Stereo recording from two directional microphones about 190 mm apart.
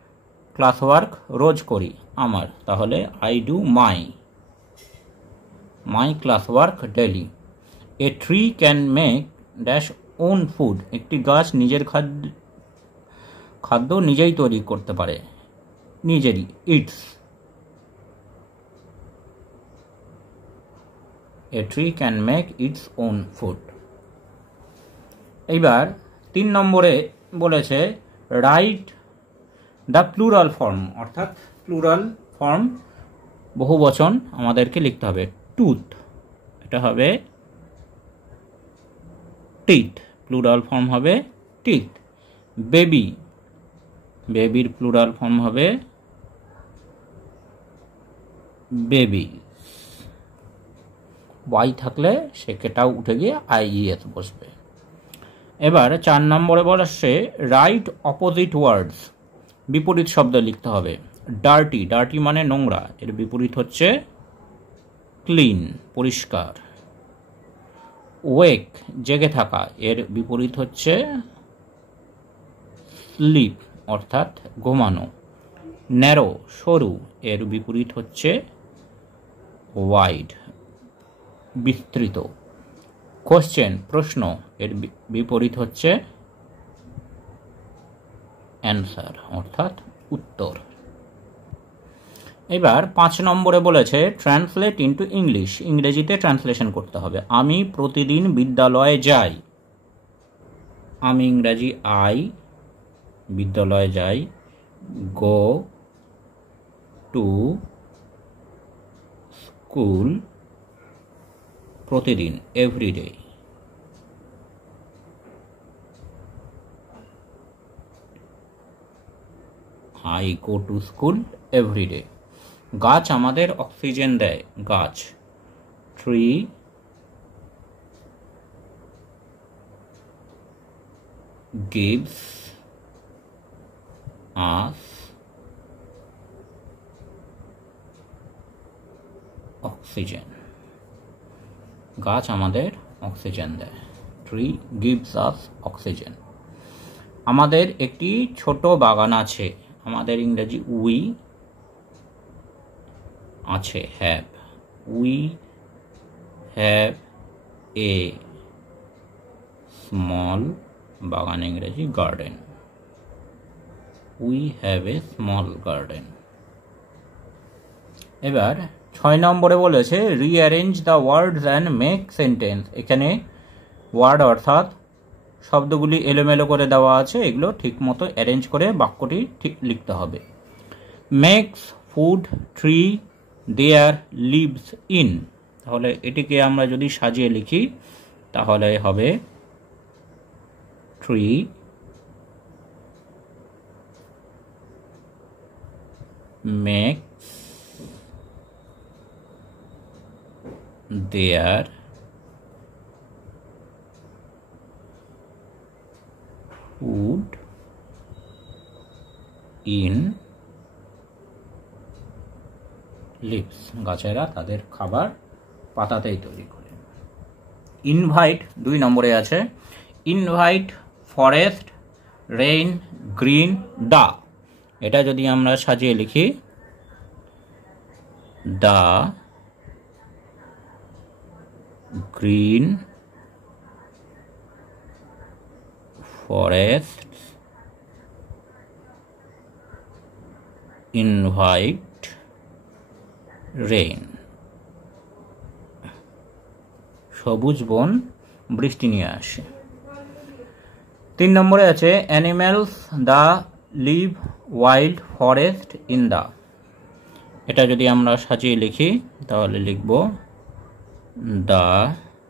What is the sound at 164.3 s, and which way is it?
Speech, 35° right (ahead or behind).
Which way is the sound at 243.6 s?
40° right (ahead or behind).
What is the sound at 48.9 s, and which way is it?
Speech, 35° right (ahead or behind).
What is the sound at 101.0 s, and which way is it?
Speech, 40° right (ahead or behind).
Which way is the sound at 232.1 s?
45° right (ahead or behind).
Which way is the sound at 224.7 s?
30° right (ahead or behind).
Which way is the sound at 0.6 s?
20° right (ahead or behind).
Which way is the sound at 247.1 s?
35° right (ahead or behind).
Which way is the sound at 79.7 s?
30° right (ahead or behind).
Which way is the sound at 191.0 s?
45° right (ahead or behind).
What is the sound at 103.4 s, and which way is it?
Speech, 40° right (ahead or behind).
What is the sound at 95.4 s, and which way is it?
Speech, 25° right (ahead or behind).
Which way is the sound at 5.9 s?
30° right (ahead or behind).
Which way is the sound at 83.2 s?
25° right (ahead or behind).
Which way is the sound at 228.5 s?
45° right (ahead or behind).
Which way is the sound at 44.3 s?
35° right (ahead or behind).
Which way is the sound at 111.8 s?
40° right (ahead or behind).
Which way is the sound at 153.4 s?
35° right (ahead or behind).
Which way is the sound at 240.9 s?
40° right (ahead or behind).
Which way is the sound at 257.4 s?
30° right (ahead or behind).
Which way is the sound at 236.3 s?
45° right (ahead or behind).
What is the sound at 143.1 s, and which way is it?
Speech, 30° right (ahead or behind).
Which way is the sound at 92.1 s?
25° right (ahead or behind).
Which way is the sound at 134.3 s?
35° right (ahead or behind).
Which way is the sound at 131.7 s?
40° right (ahead or behind).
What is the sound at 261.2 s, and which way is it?
Speech, 45° right (ahead or behind).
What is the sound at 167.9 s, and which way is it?
Speech, 25° right (ahead or behind).